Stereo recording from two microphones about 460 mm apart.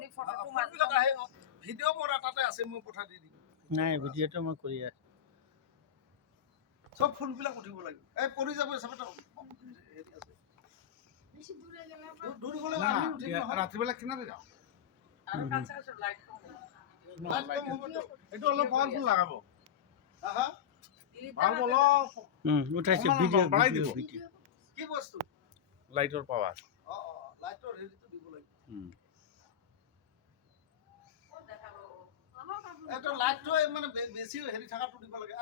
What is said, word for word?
নাই ভিডিঅ'টো মই কৰি আছোঁ চব ফুলবিলাক উঠিব লাগিব এই পৰি যাব হিচাপে ৰাতিবেলা কিনাৰে যাওঁ এইটো অলপ পাৱাৰফুল লগাব উঠাইছে ভিডিঅ' বঢ়াই দিব কি বস্তু লাইটৰ পাৱাৰ অ অ লাইটৰ হেৰিটো দিব লাগিব এটা লাইটটো মানে বেছি হেৰি থাকাটো দিব লাগে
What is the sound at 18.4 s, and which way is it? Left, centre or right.
Speech, right.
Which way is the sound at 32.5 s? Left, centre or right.
Right.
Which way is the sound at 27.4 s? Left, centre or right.
Right.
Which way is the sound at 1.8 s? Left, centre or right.
Right.